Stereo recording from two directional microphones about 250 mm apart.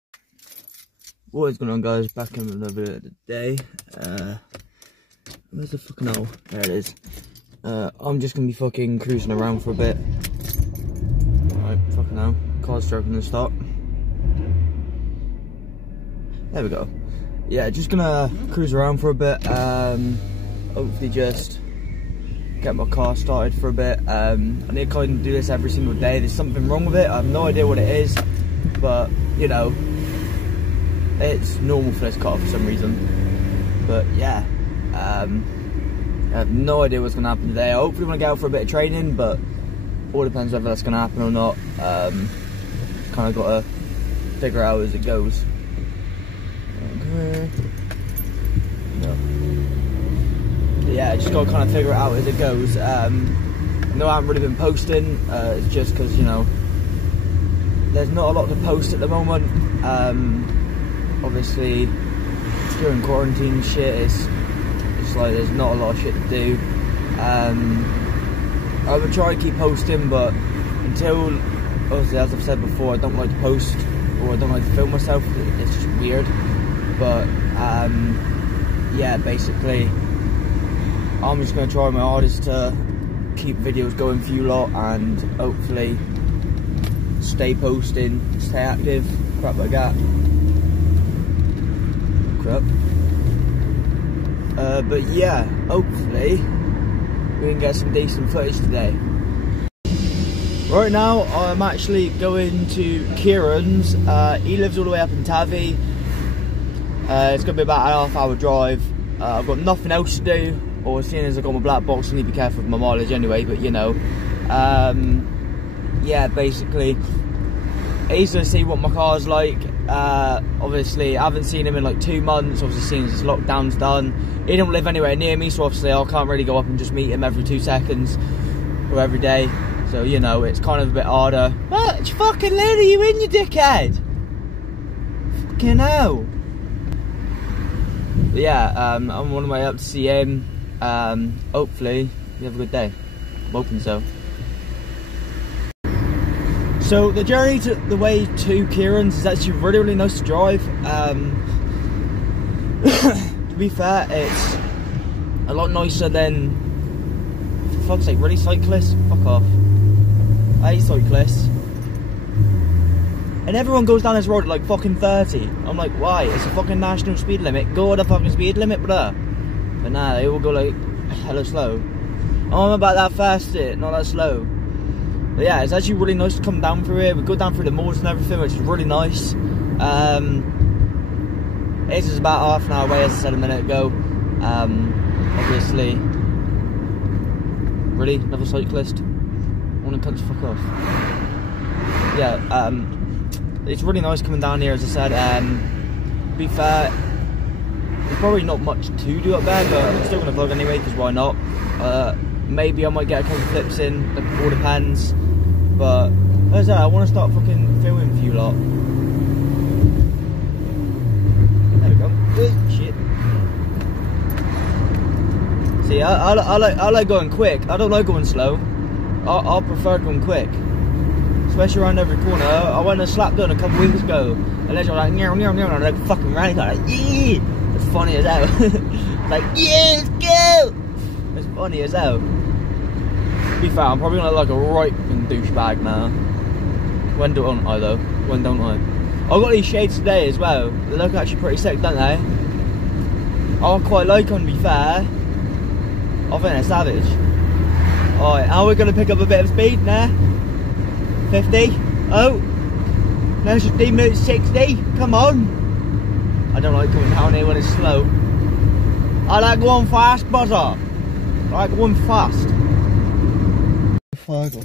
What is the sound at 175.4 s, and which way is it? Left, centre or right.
Speech, centre.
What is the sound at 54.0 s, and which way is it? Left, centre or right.
Speech, centre.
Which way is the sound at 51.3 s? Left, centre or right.
Centre.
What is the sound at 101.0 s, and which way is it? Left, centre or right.
Speech, centre.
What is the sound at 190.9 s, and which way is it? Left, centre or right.
Vehicle, right.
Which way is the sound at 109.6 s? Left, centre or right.
Centre.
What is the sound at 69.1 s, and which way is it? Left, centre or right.
Speech, centre.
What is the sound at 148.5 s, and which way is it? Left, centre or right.
Speech, centre.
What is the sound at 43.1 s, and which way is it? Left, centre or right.
Speech, centre.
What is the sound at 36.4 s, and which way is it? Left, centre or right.
Speech, centre.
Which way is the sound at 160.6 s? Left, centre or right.
Centre.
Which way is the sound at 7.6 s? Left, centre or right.
Centre.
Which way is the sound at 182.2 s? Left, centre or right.
Centre.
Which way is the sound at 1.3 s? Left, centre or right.
Centre.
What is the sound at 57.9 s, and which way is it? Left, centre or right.
Speech, centre.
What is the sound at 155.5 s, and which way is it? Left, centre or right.
Speech, centre.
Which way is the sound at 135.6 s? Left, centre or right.
Centre.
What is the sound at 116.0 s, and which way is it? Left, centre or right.
Speech, centre.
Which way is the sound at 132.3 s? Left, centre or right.
Centre.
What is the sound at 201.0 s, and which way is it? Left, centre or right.
Speech, centre.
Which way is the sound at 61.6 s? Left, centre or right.
Centre.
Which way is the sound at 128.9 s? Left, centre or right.
Centre.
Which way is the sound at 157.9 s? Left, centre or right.
Centre.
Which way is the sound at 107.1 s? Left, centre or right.
Centre.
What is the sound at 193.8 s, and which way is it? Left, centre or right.
Speech, centre.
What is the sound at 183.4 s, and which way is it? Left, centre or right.
Speech, centre.